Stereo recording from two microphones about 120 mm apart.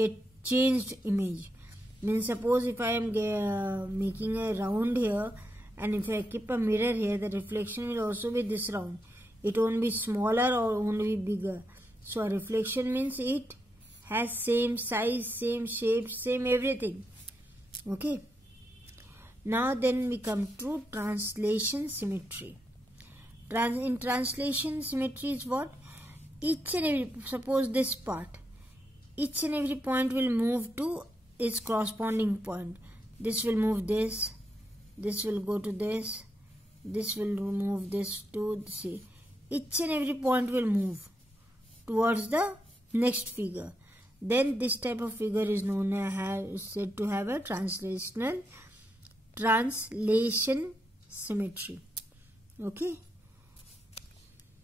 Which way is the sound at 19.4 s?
20° right (ahead or behind).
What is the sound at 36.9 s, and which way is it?
A woman's voice, 10° right (ahead or behind).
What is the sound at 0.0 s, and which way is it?
A woman's voice, 15° right (ahead or behind).